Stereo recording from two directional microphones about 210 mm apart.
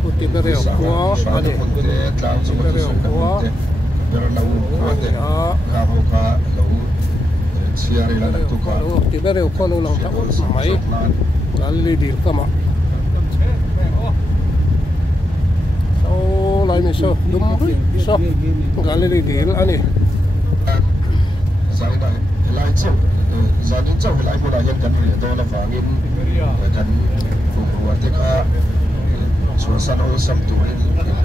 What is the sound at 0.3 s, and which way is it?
Speech, 20° left (ahead or behind).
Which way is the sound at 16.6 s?
20° left (ahead or behind).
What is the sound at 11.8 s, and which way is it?
Speech, 20° left (ahead or behind).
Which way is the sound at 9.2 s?
20° left (ahead or behind).